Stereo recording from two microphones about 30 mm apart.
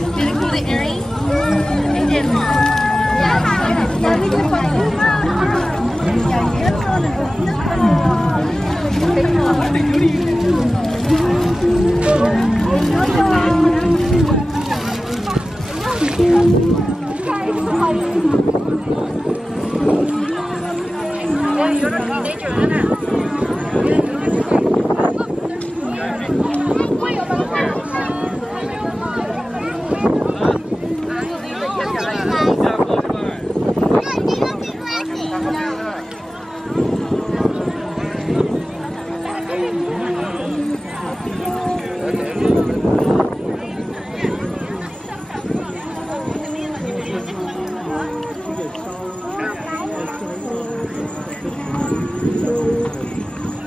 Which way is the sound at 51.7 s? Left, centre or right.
Left.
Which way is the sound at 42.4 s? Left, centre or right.
Right.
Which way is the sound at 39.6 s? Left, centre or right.
Centre.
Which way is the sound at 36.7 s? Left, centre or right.
Centre.